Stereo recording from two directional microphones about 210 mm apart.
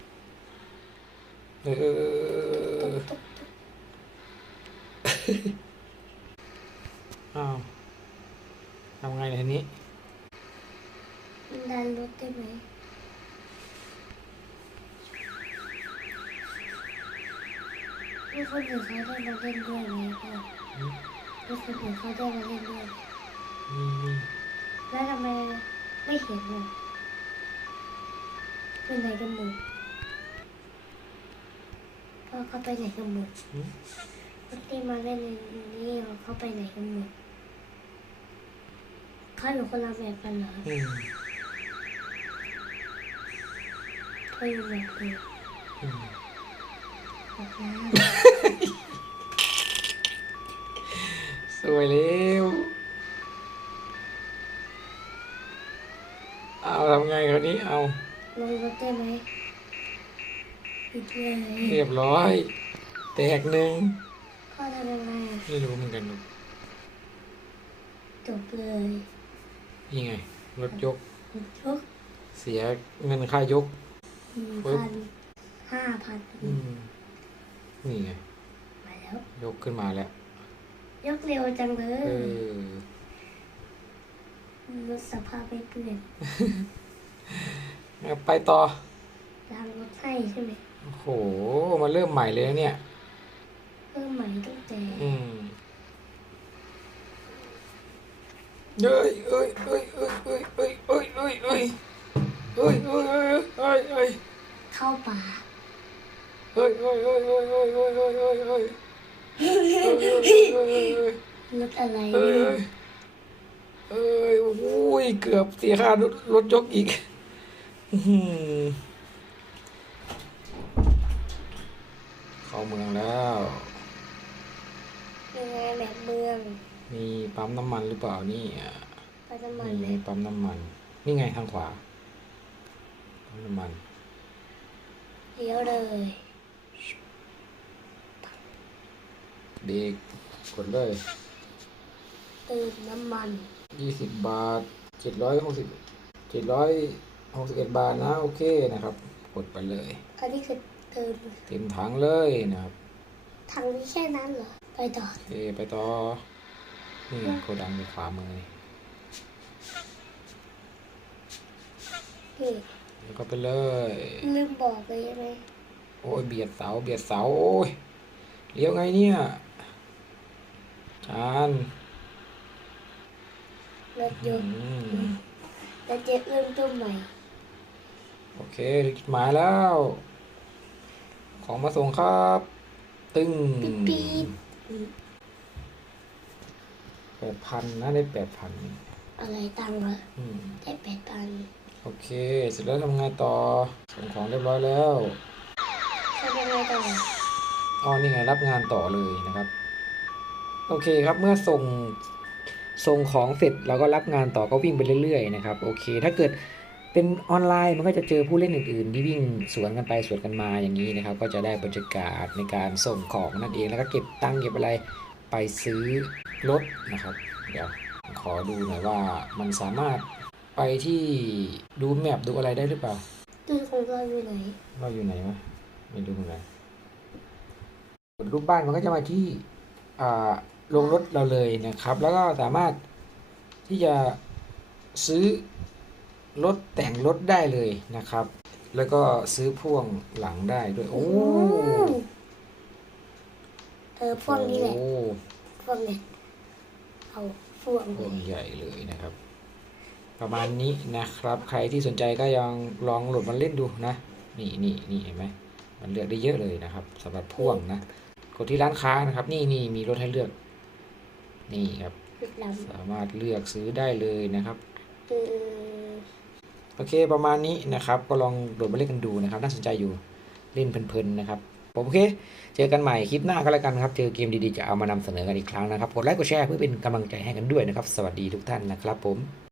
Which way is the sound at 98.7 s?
Centre (ahead or behind).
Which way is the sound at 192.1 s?
Centre (ahead or behind).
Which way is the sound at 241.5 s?
20° right (ahead or behind).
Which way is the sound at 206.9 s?
10° right (ahead or behind).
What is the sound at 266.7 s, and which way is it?
Speech, 5° left (ahead or behind).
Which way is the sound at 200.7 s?
5° right (ahead or behind).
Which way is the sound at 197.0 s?
Centre (ahead or behind).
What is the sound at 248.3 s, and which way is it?
Speech, 5° left (ahead or behind).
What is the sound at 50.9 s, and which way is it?
Music, centre (ahead or behind).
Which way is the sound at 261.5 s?
Centre (ahead or behind).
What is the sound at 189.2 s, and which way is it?
A child's voice, 25° right (ahead or behind).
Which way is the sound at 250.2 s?
Centre (ahead or behind).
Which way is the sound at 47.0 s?
Centre (ahead or behind).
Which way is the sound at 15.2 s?
5° left (ahead or behind).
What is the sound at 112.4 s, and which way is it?
Speech, centre (ahead or behind).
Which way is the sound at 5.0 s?
Centre (ahead or behind).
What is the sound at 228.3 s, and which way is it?
Speech, centre (ahead or behind).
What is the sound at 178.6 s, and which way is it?
Speech, centre (ahead or behind).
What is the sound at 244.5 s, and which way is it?
A child's voice, 10° right (ahead or behind).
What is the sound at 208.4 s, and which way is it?
Speech, centre (ahead or behind).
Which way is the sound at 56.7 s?
Centre (ahead or behind).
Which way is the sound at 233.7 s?
Centre (ahead or behind).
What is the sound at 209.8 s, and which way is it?
Speech, centre (ahead or behind).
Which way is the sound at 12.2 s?
15° right (ahead or behind).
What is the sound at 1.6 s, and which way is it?
Mantra, centre (ahead or behind).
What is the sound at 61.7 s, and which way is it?
Speech, centre (ahead or behind).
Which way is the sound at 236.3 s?
Centre (ahead or behind).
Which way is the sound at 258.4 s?
Centre (ahead or behind).